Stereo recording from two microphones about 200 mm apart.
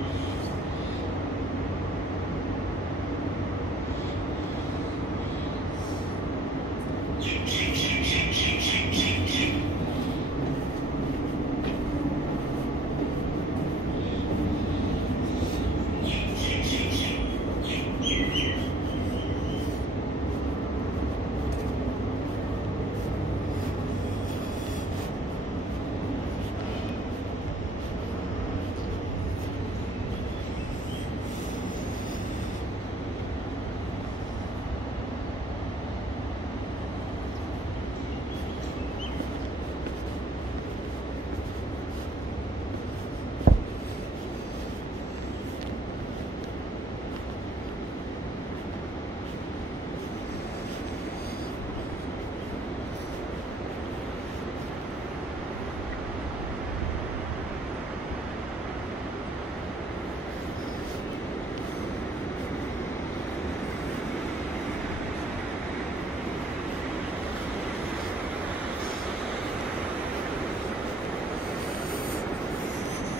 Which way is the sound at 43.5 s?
45° right (ahead or behind).